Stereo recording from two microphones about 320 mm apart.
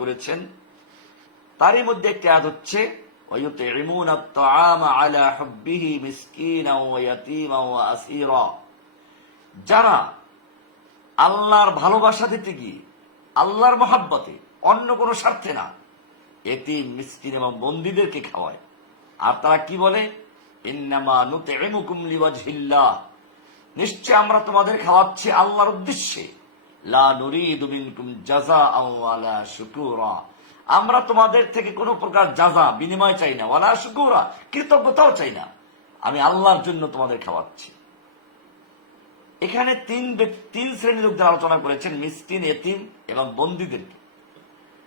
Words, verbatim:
করেছেন। তারই মধ্যে একটি আয়াত হচ্ছে ওয়ায়ুতিমুনা আত-তাআমা আলা হুব্বিহি মিসকিনান ওয়া ইয়াতীমান ওয়া আসীরা, যারা আল্লাহর ভালোবাসা দিতে গিয়ে আল্লাহর মহব্বতে অন্য কোনো স্বার্থে না এতিম মিসকিন এবং বন্দীদেরকে খাওয়ায়। আর তারা কি বলে? ইন্নামা নুতইমুকুম লিওয়াজহিল্লাহ, নিশ্চয় আমরা তোমাদের খাওয়াচ্ছি আল্লাহর উদ্দেশ্যে। লা নুরিদু মিনকুম জাযাআন ওয়ালা শুকুরা, আমরা তোমাদের থেকে কোনো প্রকার জাযা বিনিময় চাই না, ওয়ালা শুকুরা কৃতজ্ঞতাও চাই না, আমি আল্লাহর জন্য তোমাদের খাওয়াচ্ছি। এখানে তিন তিন শ্রেণীর লোকদের আলোচনা করেছেন, মিসকিন, এতিম এবং বন্দীদেরকে।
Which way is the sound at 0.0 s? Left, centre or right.
Left.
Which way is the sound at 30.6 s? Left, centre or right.
Left.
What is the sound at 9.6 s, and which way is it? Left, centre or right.
A man's voice, left.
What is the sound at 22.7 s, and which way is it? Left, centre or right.
A man's voice, left.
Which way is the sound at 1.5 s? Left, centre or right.
Left.